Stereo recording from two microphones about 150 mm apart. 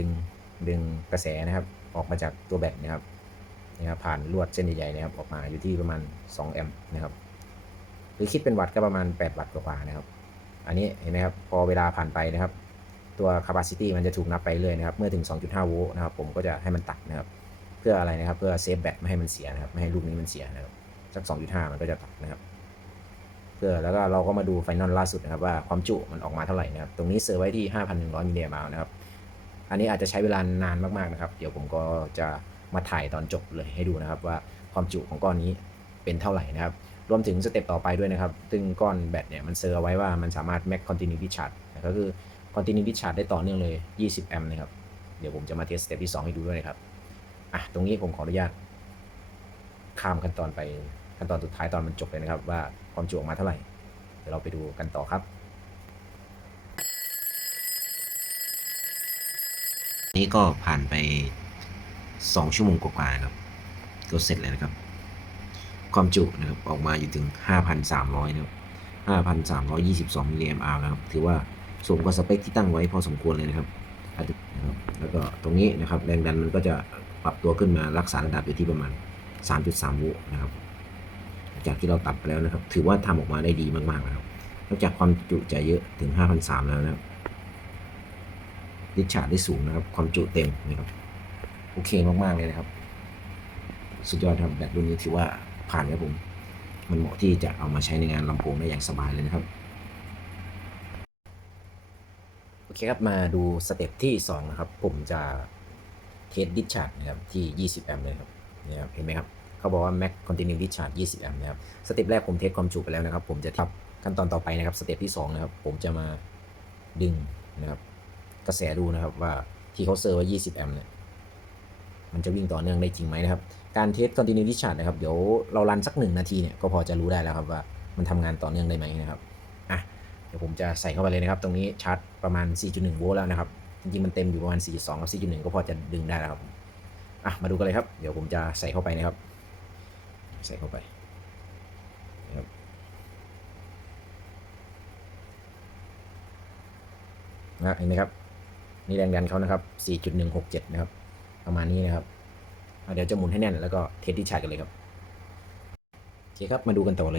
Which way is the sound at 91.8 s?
20° left (ahead or behind).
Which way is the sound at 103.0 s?
35° left (ahead or behind).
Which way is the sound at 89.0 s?
20° left (ahead or behind).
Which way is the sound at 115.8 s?
35° left (ahead or behind).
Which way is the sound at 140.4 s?
40° left (ahead or behind).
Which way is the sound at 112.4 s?
15° left (ahead or behind).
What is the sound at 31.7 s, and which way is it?
Speech, 15° left (ahead or behind).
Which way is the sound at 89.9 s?
20° left (ahead or behind).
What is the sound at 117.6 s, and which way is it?
Speech, 35° left (ahead or behind).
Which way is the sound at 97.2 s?
15° left (ahead or behind).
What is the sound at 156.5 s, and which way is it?
Speech, 50° left (ahead or behind).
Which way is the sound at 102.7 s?
10° left (ahead or behind).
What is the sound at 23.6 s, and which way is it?
Speech, 15° left (ahead or behind).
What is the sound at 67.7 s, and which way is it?
Speech, 20° left (ahead or behind).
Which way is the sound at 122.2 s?
15° left (ahead or behind).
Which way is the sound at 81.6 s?
15° left (ahead or behind).